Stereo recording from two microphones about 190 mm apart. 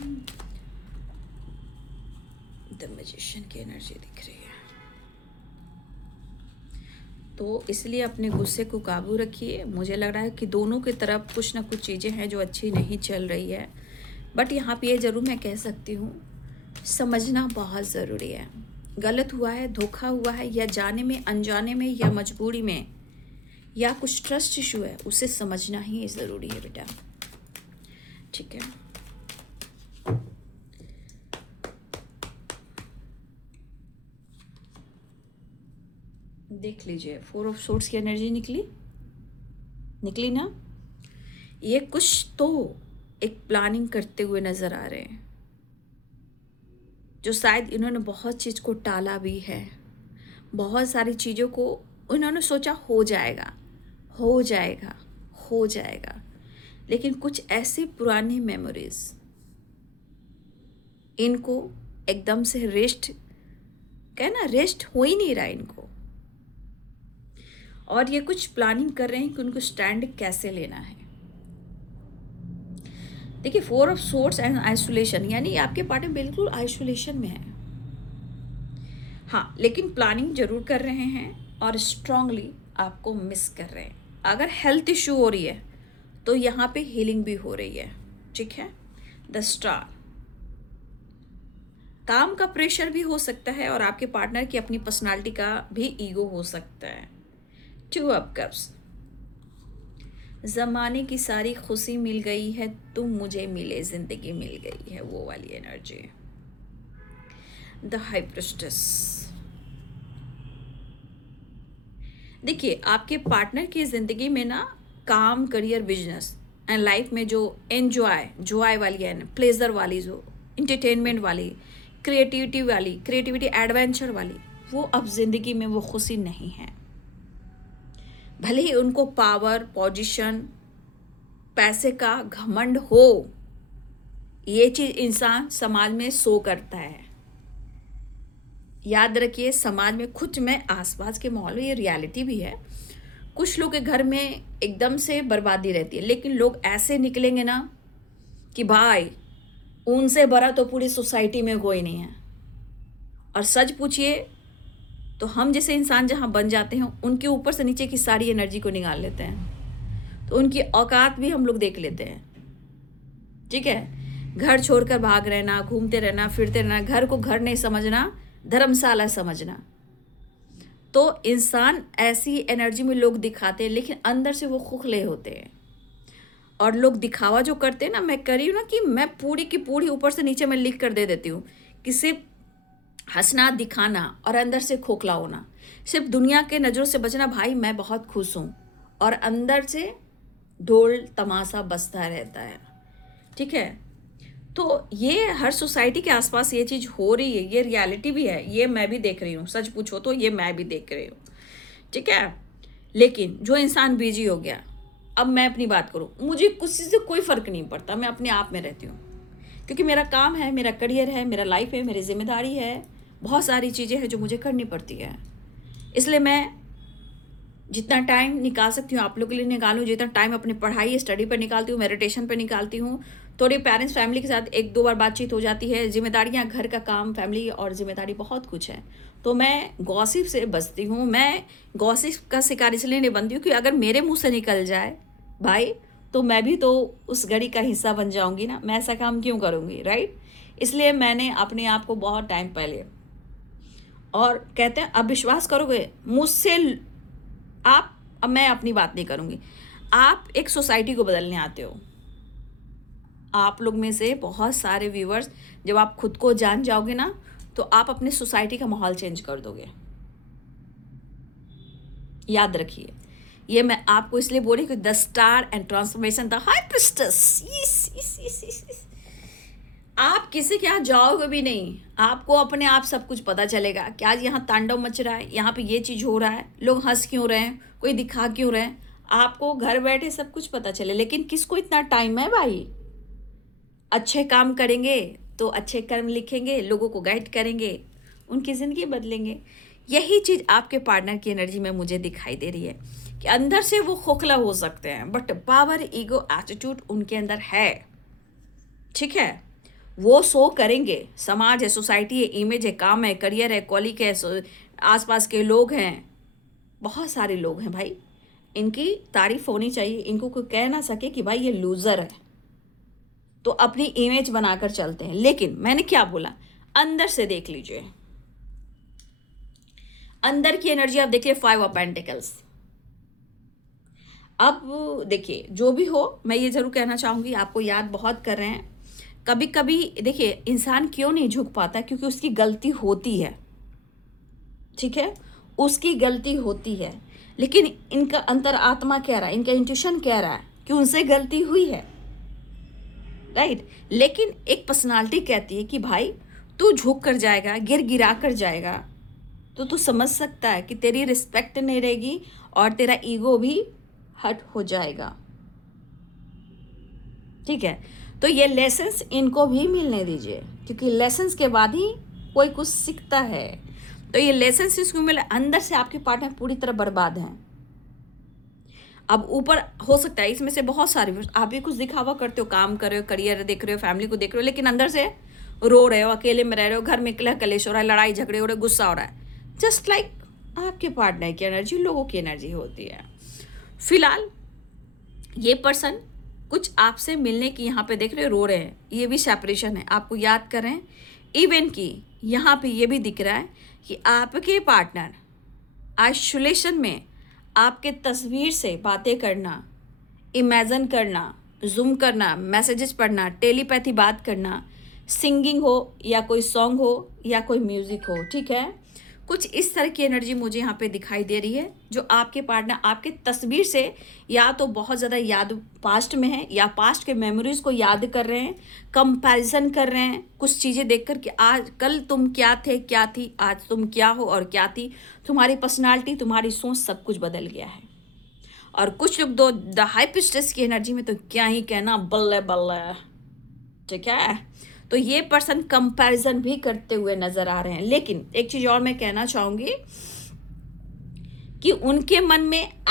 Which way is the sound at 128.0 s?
35° left (ahead or behind).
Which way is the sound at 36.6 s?
65° left (ahead or behind).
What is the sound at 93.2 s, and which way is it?
A woman's voice, 55° left (ahead or behind).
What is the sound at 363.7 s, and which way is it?
A woman's voice, 40° left (ahead or behind).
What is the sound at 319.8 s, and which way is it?
A woman's voice, 35° left (ahead or behind).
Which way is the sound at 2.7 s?
55° left (ahead or behind).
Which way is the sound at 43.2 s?
55° left (ahead or behind).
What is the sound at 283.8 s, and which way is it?
A woman's voice, 30° left (ahead or behind).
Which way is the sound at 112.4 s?
55° left (ahead or behind).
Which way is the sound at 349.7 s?
35° left (ahead or behind).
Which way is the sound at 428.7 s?
45° left (ahead or behind).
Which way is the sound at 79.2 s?
55° left (ahead or behind).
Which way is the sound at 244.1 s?
35° left (ahead or behind).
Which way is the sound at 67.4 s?
60° left (ahead or behind).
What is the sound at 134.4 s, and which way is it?
A woman's voice, 50° left (ahead or behind).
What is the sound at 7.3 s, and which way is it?
A woman's voice, 50° left (ahead or behind).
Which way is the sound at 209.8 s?
40° left (ahead or behind).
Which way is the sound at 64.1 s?
55° left (ahead or behind).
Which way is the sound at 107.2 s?
60° left (ahead or behind).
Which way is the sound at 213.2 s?
45° left (ahead or behind).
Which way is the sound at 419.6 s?
35° left (ahead or behind).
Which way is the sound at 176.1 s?
50° left (ahead or behind).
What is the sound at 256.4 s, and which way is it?
A woman's voice, 40° left (ahead or behind).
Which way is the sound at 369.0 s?
45° left (ahead or behind).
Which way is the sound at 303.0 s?
45° left (ahead or behind).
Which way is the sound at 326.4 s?
55° left (ahead or behind).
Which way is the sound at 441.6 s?
35° left (ahead or behind).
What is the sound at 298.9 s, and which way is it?
A woman's voice, 45° left (ahead or behind).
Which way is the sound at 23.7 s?
45° left (ahead or behind).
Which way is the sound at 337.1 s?
45° left (ahead or behind).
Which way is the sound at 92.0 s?
65° left (ahead or behind).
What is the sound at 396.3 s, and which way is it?
Speech, 55° left (ahead or behind).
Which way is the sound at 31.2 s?
30° left (ahead or behind).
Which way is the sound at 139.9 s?
50° left (ahead or behind).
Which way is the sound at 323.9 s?
30° left (ahead or behind).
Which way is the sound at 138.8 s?
40° left (ahead or behind).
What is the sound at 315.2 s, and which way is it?
A woman's voice, 40° left (ahead or behind).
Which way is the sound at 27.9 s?
55° left (ahead or behind).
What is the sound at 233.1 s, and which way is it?
A woman's voice, 50° left (ahead or behind).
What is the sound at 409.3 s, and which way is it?
A woman's voice, 45° left (ahead or behind).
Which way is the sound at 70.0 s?
60° left (ahead or behind).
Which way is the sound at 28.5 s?
40° left (ahead or behind).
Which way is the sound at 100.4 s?
60° left (ahead or behind).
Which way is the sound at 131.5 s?
50° left (ahead or behind).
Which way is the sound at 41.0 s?
50° left (ahead or behind).